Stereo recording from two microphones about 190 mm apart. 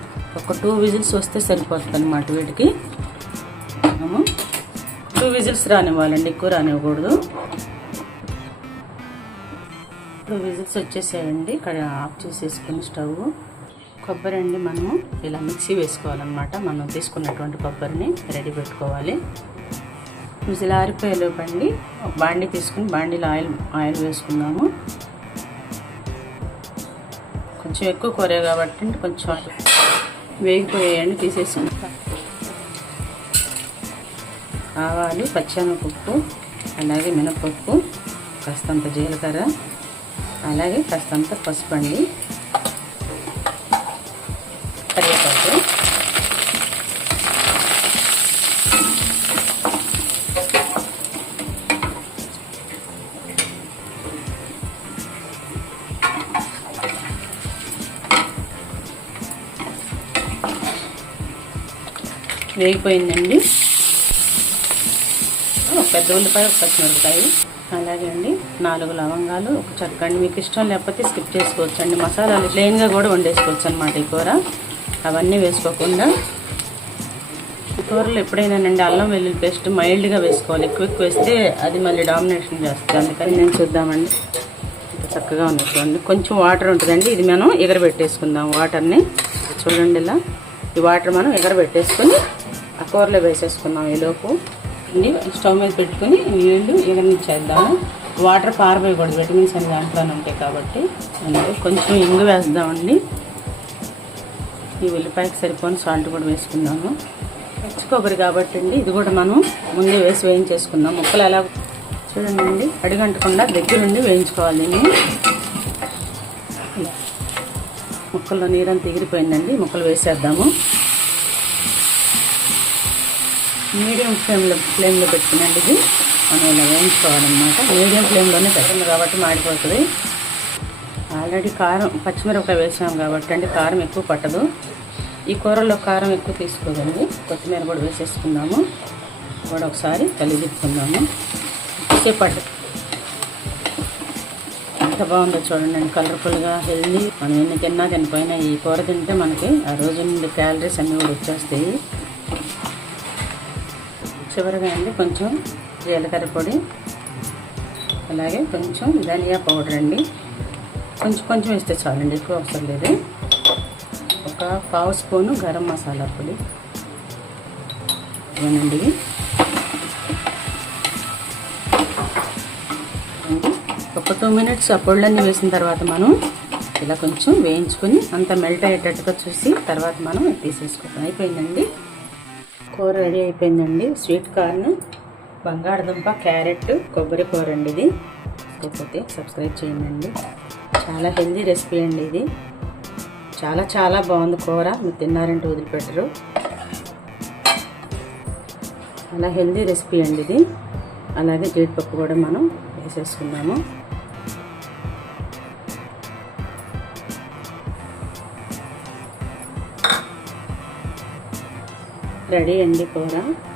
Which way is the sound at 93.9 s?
Centre (ahead or behind).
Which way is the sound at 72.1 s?
5° right (ahead or behind).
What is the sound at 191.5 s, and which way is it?
Speech, centre (ahead or behind).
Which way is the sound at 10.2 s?
Centre (ahead or behind).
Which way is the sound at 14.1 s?
Centre (ahead or behind).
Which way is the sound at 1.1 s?
20° right (ahead or behind).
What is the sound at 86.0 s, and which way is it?
Speech, 5° right (ahead or behind).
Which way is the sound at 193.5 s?
30° right (ahead or behind).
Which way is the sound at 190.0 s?
Centre (ahead or behind).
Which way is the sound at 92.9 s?
15° right (ahead or behind).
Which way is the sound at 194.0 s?
Centre (ahead or behind).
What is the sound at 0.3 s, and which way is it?
Speech, centre (ahead or behind).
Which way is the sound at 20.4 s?
Centre (ahead or behind).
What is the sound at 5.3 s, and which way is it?
Speech, 20° right (ahead or behind).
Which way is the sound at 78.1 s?
Centre (ahead or behind).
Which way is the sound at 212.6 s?
Centre (ahead or behind).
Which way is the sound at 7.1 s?
Centre (ahead or behind).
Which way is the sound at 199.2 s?
15° right (ahead or behind).